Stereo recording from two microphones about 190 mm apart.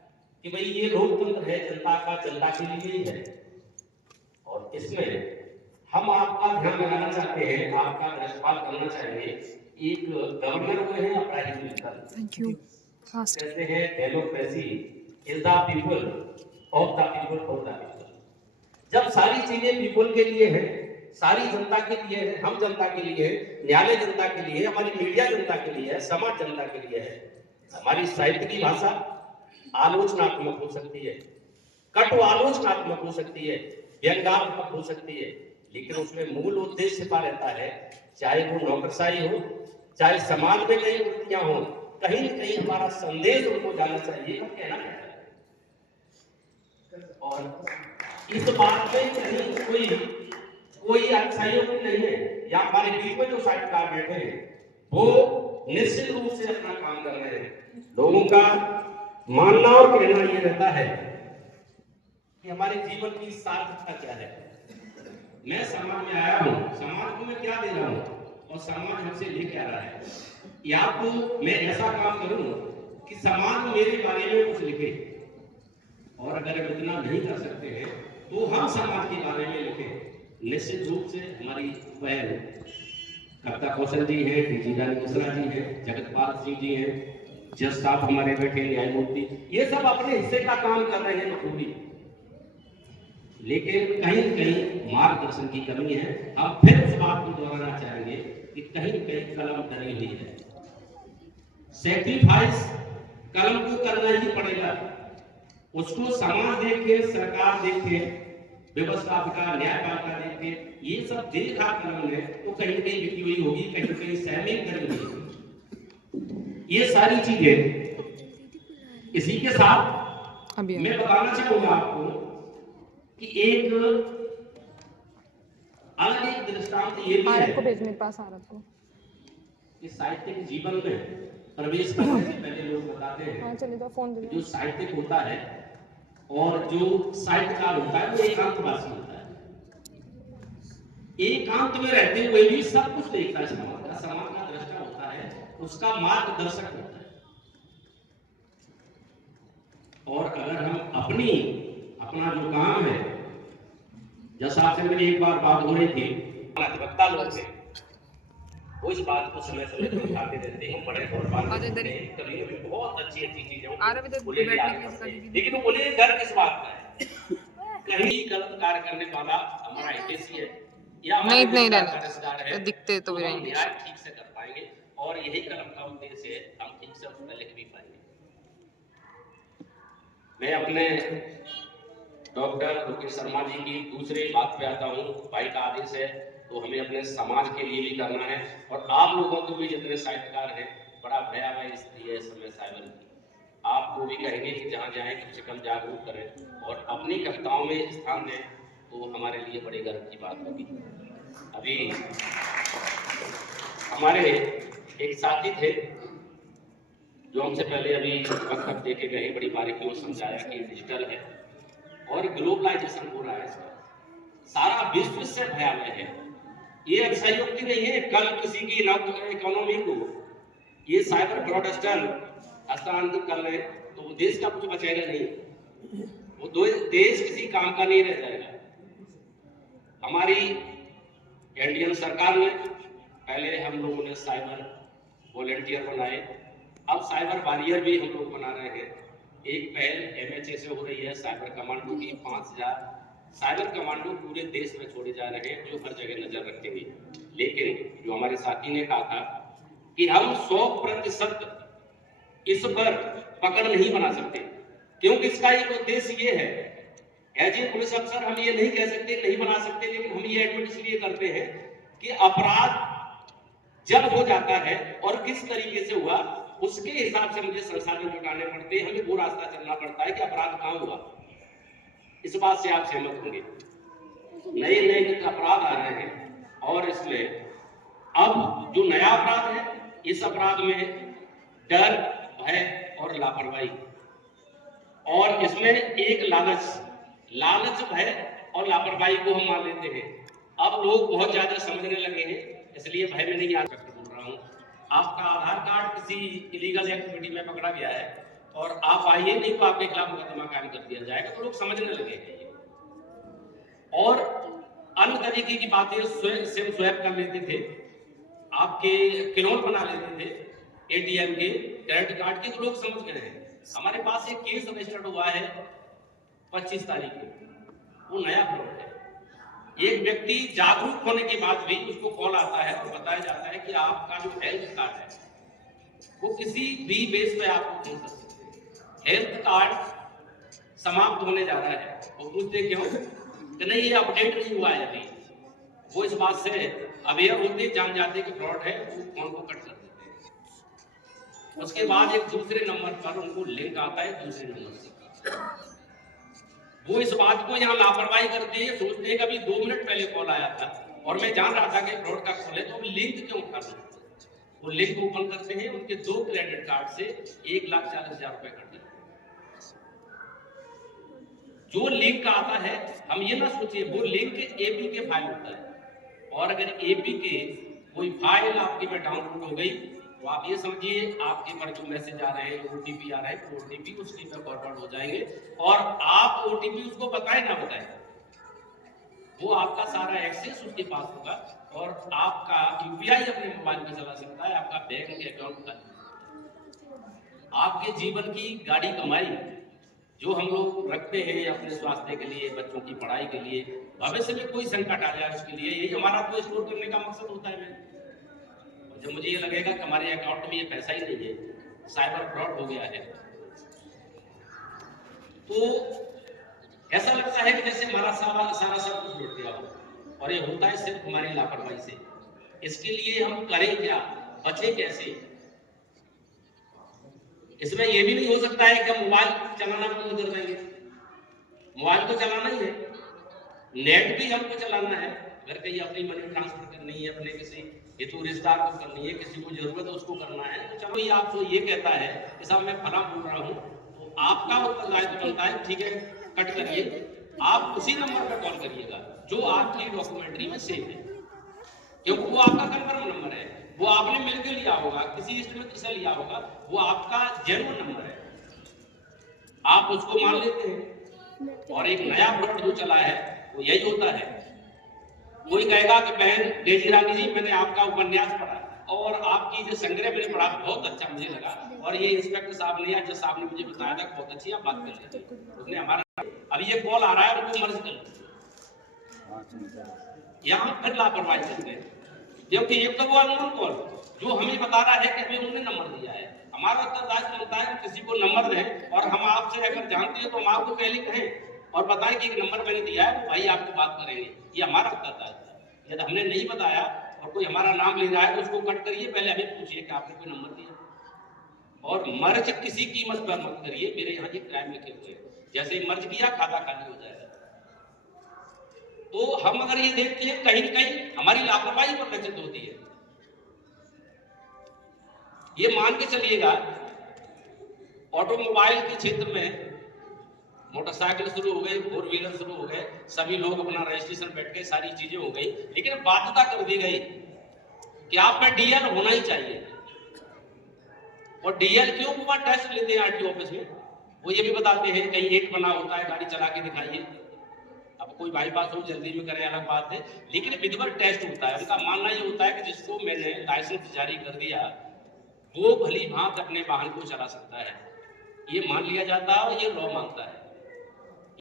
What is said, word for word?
कि भाई ये लोकतंत्र है, जनता का, जनता के लिए ही है, और इसमें हम आपका ध्यान लगाना चाहते हैं, आपका दृष्टिपात करना चाहेंगे। एक गवर्नर हुए हैं अपराइजिंग मिनिस्टर, थैंक यू, कहते हैं democracy is the people of the people for the people. जब सारी चीजें पीपल के लिए है, सारी जनता के लिए है, हम जनता के लिए है, न्यायालय जनता के लिए, हमारी मीडिया जनता के लिए है, समाज जनता के लिए है, हमारी साहित्य की भाषा आलोचनात्मक हो सकती है, कटु आलोचनात्मक हो सकती है, व्यंग्यात्मक हो सकती है, लेकिन उसमें मूल उद्देश्य छिपा रहता है। चाहे वो नौकरशाही हो, चाहे समाज में कई वृत्तियां हो, कहीं न कहीं हमारा संदेश उनको जाना चाहिए, हम कहना चाहते हैं। और इस बात में कहीं कोई कोई अच्छाइयों की नहीं है, या हमारे बीच में जो साहित्यकार बैठे हैं वो निश्चित रूप से अपना काम कर रहे हैं। लोगों का मानना और कहना ये रहता है कि हमारे जीवन की सार्थकता क्या है। मैं समाज में आया हूँ, समाज को मैं क्या दे रहा हूँ और समाज हमसे ले क्या रहा है, या तो मैं ऐसा काम करूँ कि समाज मेरे बारे में कुछ लिखे, और अगर इतना नहीं कर सकते हैं तो हम समाज के बारे में लिखें। निश्चित रूप से हमारी बहन कविता कौशल जी हैं, डी रानी मिश्रा जी हैं, जगतपाल सिंह जी हैं, जज साहब हमारे बैठे न्यायमूर्ति, ये सब अपने हिस्से का काम कर रहे हैं बखूबी, लेकिन कहीं कहीं मार्गदर्शन की कमी है। हम फिर उस बात को दोहराना चाहेंगे कि कहीं कहीं कलम डरी हुई है, सैक्रिफाइस कलम को करना ही पड़ेगा। उसको समाज देखे, सरकार देखे, व्यवस्थापिका न्यायपालिका देखे, ये सब देखा कलम में तो कहीं कहीं बिकी हुई होगी, कहीं कहीं सहमेल करी हुई। ये सारी चीजें इसी के साथ मैं बताना चाहूंगा आपको कि एक अलग एक दृष्टांत ये भी है को भेजने पास आ रहा को इस साहित्यिक जीवन में प्रवेश करने से पहले लोग बताते हैं हाँ, चलिए तो फोन दे जो साहित्यिक होता है और जो साहित्यकार होता है वो एकांतवासी होता है। एकांत में रहते हुए भी सब कुछ देखता है, समाज का समाज का दृष्टा होता है, उसका मार्गदर्शक होता है। और अगर हम अपनी अपना जो काम है, जैसा आपसे मेरी एक बार बात हो रही थी, अधिवक्ता लोग से वो इस बात को समय समय पर उठाते रहते हैं, बड़े और बात कभी कभी बहुत अच्छी अच्छी चीजें बोले भी आते हैं, लेकिन वो बोले डर किस बात का है, कहीं गलत कार्य करने वाला हमारा एकेसी है या नहीं नहीं रहने दिखते तो भी नहीं ठीक से कर पाएंगे, और यही कलम का उद्देश्य है, हम ठीक से उसमें लिख भी पाएंगे। मैं अपने डॉक्टर मुकेश शर्मा जी की दूसरे बात पे आता हूँ। भाई का आदेश है तो हमें अपने समाज के लिए भी करना है, और आप लोगों को भी जितने साहित्यकार हैं, बड़ा भयावह स्थिति है इस समय साइबर की, आपको भी कहेंगे कि जहाँ जाएं कम से कम जागरूक करें और अपनी कविताओं में स्थान दें, तो हमारे लिए बड़ी गर्व की बात होगी। अभी हमारे एक साथी थे जो हमसे पहले अभी वक्त दे के गए, बड़ी बारीकियों समझाया कि डिजिटल है और ग्लोबलाइजेशन हो रहा है, इसका सारा विश्व से भयावह है। ये अतिशयोक्ति नहीं है, कल किसी की इकोनॉमी को ये साइबर फ्रॉडस्टर हस्तांतरित कर ले तो वो देश का कुछ बचेगा नहीं, वो दो देश किसी काम का नहीं रह जाएगा। हमारी इंडियन सरकार ने पहले हम लोगों ने साइबर वॉलंटियर बनाए, अब साइबर वॉरियर भी हम लोग बना रहे हैं। एक पहल एमएचए से हो रही है, साइबर कमांडो की पांच हजार साइबर कमांडो पूरे देश में छोड़े जा रहे हैं जो हर जगह नजर रखेंगे। लेकिन जो हमारे साथी ने कहा था कि हम सौ प्रतिशत इस पर पकड़ नहीं बना सकते, क्योंकि इसका एक उद्देश्य ये है, एज ए पुलिस अफसर हम ये नहीं कह सकते नहीं बना सकते, लेकिन हम ये एडमिट इसलिए करते हैं कि अपराध जब हो जाता है और किस तरीके से हुआ उसके हिसाब से मुझे संसाधन जुटाने पड़ते हैं, हमें वो रास्ता चलना पड़ता है कि अपराध कहाँ हुआ। इस बात से आप सहमत होंगे। नए नए अपराध आ रहे हैं और इसमें अब जो नया अपराध है, इस अपराध में डर, भय और लापरवाही, और इसमें एक लालच लालच भय और लापरवाही को हम मान लेते हैं। अब लोग बहुत ज्यादा समझने लगे हैं, इसलिए भय में नहीं आ सकते बोल रहा हूँ। आपका आधार कार्ड किसी इलीगल एक्टिविटी में पकड़ा गया है और आप आइए नहीं तो आपके खिलाफ मुकदमा कायम कर दिया जाएगा, तो लोग समझने लगे हैं। और अन्य तरीके की बातें सिम स्वैप कर लेते थे, आपके क्लोन बना लेते थे एटीएम के, क्रेडिट कार्ड के, तो लोग समझ गए हैं। हमारे पास एक केस रजिस्टर्ड हुआ है पच्चीस तारीख को, वो नया फ्रॉड है। एक व्यक्ति जागरूक होने के बाद भी उसको कॉल आता है और बताया जाता है कि आपका जो हेल्थ कार्ड है वो किसी भी बेस पे आपको फोन कर सकते हैं, हेल्थ कार्ड समाप्त होने जा रहा है। वो पूछते क्यों कि नहीं ये अपडेट नहीं हुआ है अभी। वो इस बात से अवेयर होते, जान जाते कि फ्रॉड है, वो फोन को कट कर देते हैं। उसके बाद एक दूसरे नंबर पर उनको लिंक आता है दूसरे नंबर से। वो इस बात को यहाँ लापरवाही करते हैं, सोचते हैं कि अभी दो मिनट पहले कॉल आया था और मैं जान रहा था कि फ्रॉड का कॉल है, तो लिंक क्यों कर रहा हूँ। वो लिंक ओपन करते हैं, उनके दो क्रेडिट कार्ड से एक लाख चालीस हजार रुपए कट जाते हैं। जो लिंक का आता है, हम ये ना सोचिए वो लिंक एपी के फाइल होता है, और अगर एपी के कोई फाइल आपके में डाउनलोड हो गई तो आप ये समझिए आपके पर जो मैसेज आ रहे हैं, ओटीपी आ रहे हैं, ओटीपी उसके पे फॉरवर्ड हो जाएंगे, और आप ओटीपी उसको बताए ना बताए, वो आपका सारा एक्सेस उसके पास होगा और आपका यूपीआई अपने मोबाइल में चला सकता है, आपका बैंक अकाउंट का, आपके जीवन की गाड़ी कमाई जो हम लोग रखते हैं अपने स्वास्थ्य के लिए, बच्चों की पढ़ाई के लिए, भविष्य में कोई संकट आ जाए उसके लिए, यही हमारा तो स्टोर करने का मकसद होता है। और जब मुझे ये लगेगा कि हमारे अकाउंट में ये पैसा ही नहीं है, साइबर फ्रॉड हो गया है, तो ऐसा लगता है कि जैसे हमारा सारा सारा सब कुछ लुट गया हो, और ये होता है सिर्फ हमारी लापरवाही से। इसके लिए हम करें क्या, बचें कैसे? इसमें यह भी नहीं हो सकता है कि हम मोबाइल चलाना बंद कर देंगे। मोबाइल तो चलाना ही है, नेट भी हमको चलाना है। अगर कहीं अपनी मनी ट्रांसफर करनी है, अपने किसी हेतु रिश्तेदार को करनी है, किसी को जरूरत है उसको करना है, तो चलो ये आपको ये कहता है कि साहब मैं फला बोल रहा हूँ, तो आपका उत्तरदायित्व बनता है, ठीक है कट करिए, आप उसी नंबर पर कॉल करिएगा जो आपकी डॉक्यूमेंट्री में सेव है, क्योंकि वो आपका कन्फर्म नंबर है, वो आपने मिलकर लिया होगा, किसी इष्टमित्र से लिया होगा, वो आपका जेन्युइन नंबर है, आप उसको मान लेते हैं। और एक नया फ्रॉड जो चला है वो यही होता है, कोई कहेगा कि बहन डेजी रानी जी मैंने आपका उपन्यास पढ़ा और आपकी जो संग्रह मैंने पढ़ा बहुत अच्छा मुझे लगा, और ये इंस्पेक्टर साहब ने या जज साहब ने मुझे बताया था बहुत अच्छी आप बात कर लेते, उसने हमारा अब ये कॉल आ रहा है उनको मर्ज कर यहाँ फिर लापरवाही करते हैं, क्योंकि एक तो वो अननोन कॉल जो हमें बता रहा है कि हमें उन्होंने नंबर दिया है, हमारा उत्तरदायित्व बनता है किसी को नंबर दें, और हम आपसे अगर जानते हैं तो हम आपको पहले कहें और बताएं कि एक नंबर मैंने दिया है, भाई आपको बात करेंगे, ये हमारा उत्तरदायित्व है। यदि हमने नहीं बताया और कोई हमारा नाम ले रहा है तो उसको कट करिए, पहले हमें पूछिए कि आपने कोई नंबर दिया, और मर्ज किसी कीमत पर मत करिए। मेरे यहाँ ये क्राइम लिखे हुए हैं, जैसे मर्ज किया खाता खाली हो जाएगा। तो हम अगर ये देखते हैं कहीं न कहीं हमारी लापरवाही परिलक्षित होती है। ये मान के चलिएगा ऑटोमोबाइल के क्षेत्र में मोटरसाइकिल शुरू हो गई, फोर व्हीलर शुरू हो गए, सभी लोग अपना रजिस्ट्रेशन बैठ गए, सारी चीजें हो गई, लेकिन बाध्यता कर दी गई कि आप में डीएल होना ही चाहिए। और डीएल क्यों हुआ टेस्ट लेते हैं आरटीओ ऑफिस में, वो ये भी बताते हैं कहीं एक बना होता है, गाड़ी चला के दिखाइए। अब कोई बाईपास हो जल्दी में करें अलग बात है, लेकिन विधिवत टेस्ट होता है। उनका मानना ये होता है कि जिसको मैंने लाइसेंस जारी कर दिया वो भली भांति अपने वाहन को चला सकता है, ये मान लिया जाता है और ये लॉ मानता है।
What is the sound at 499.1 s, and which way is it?
A man's voice, 35° left (ahead or behind).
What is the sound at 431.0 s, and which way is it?
A man's voice, 35° left (ahead or behind).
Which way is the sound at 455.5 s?
30° left (ahead or behind).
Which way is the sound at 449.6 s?
35° left (ahead or behind).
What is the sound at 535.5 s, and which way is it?
A man's voice, 30° left (ahead or behind).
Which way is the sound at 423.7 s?
35° left (ahead or behind).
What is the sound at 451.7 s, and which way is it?
A man's voice, 35° left (ahead or behind).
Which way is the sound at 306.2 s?
35° left (ahead or behind).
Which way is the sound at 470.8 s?
35° left (ahead or behind).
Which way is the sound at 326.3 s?
30° left (ahead or behind).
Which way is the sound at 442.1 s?
30° left (ahead or behind).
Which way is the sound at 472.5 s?
30° left (ahead or behind).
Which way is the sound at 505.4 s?
30° left (ahead or behind).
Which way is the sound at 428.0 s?
35° left (ahead or behind).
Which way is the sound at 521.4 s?
30° left (ahead or behind).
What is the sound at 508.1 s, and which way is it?
A man's voice, 30° left (ahead or behind).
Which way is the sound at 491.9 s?
30° left (ahead or behind).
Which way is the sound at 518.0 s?
30° left (ahead or behind).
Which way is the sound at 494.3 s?
30° left (ahead or behind).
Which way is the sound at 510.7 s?
30° left (ahead or behind).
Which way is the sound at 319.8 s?
35° left (ahead or behind).